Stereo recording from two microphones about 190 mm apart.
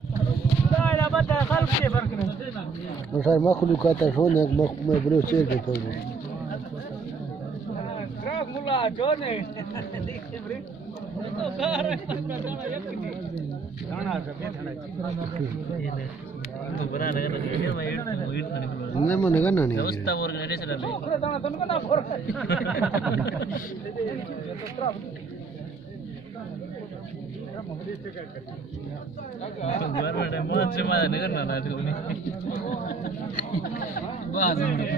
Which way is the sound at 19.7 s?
60° left (ahead or behind).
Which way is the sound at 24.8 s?
35° left (ahead or behind).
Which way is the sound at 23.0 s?
60° left (ahead or behind).